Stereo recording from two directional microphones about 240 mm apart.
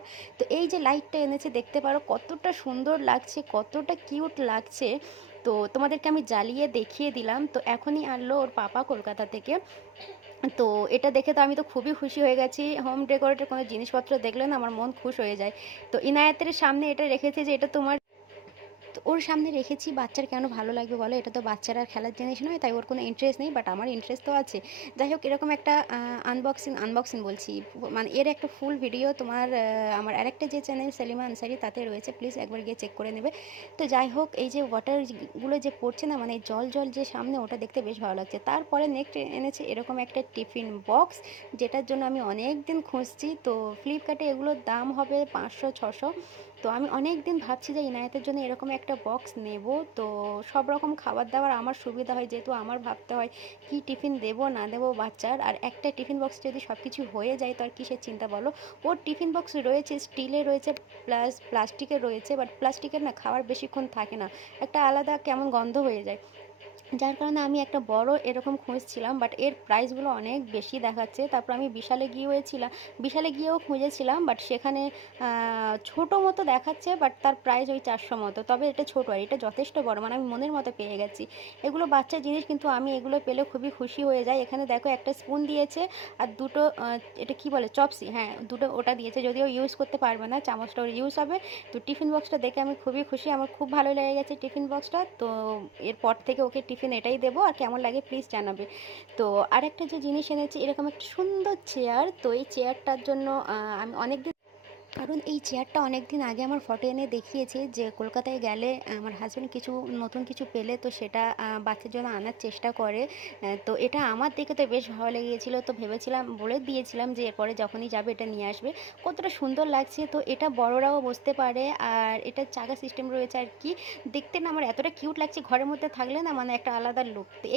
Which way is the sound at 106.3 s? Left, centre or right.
Right.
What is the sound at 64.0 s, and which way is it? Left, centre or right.
A woman's voice, right.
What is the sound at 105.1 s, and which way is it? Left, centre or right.
Speech, right.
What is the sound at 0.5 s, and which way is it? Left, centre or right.
Speech, right.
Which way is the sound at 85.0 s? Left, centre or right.
Right.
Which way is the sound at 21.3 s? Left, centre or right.
Right.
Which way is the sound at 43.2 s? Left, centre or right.
Right.